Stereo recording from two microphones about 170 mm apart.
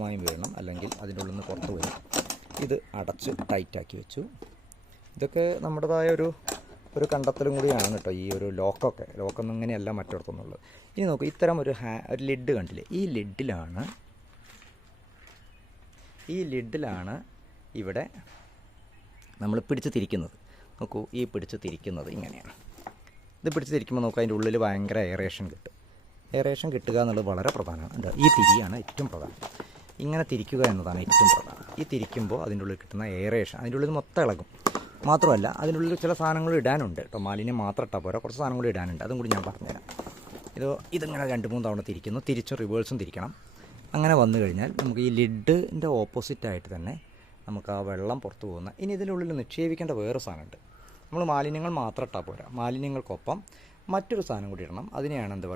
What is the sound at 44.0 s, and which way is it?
Speech, 85° right.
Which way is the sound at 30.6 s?
20° right (ahead or behind).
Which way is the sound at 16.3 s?
10° right (ahead or behind).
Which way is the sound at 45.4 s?
40° right (ahead or behind).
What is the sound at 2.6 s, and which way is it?
Speech, 35° right (ahead or behind).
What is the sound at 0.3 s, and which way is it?
Typing, 35° right (ahead or behind).